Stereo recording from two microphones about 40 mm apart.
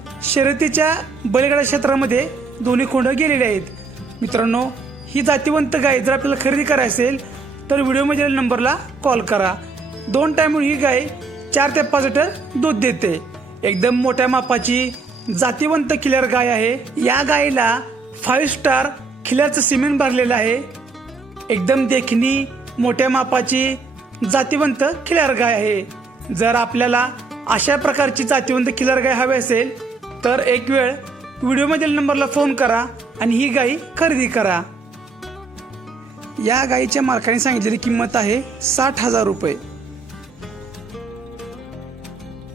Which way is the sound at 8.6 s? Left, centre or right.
Right.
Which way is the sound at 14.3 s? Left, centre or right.
Right.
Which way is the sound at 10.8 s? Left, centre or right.
Right.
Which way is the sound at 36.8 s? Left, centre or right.
Right.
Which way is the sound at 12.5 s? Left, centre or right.
Right.